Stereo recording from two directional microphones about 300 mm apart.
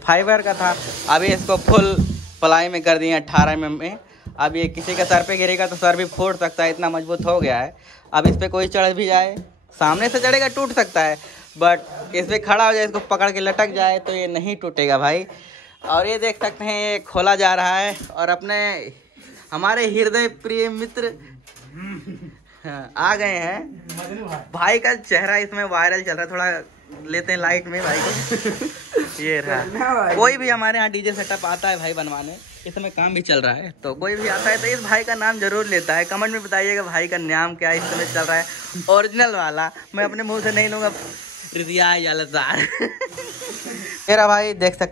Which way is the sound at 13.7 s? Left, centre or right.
Centre.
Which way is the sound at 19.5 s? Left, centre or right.
Centre.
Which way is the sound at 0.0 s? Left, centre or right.
Centre.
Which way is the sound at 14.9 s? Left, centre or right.
Centre.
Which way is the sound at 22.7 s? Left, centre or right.
Centre.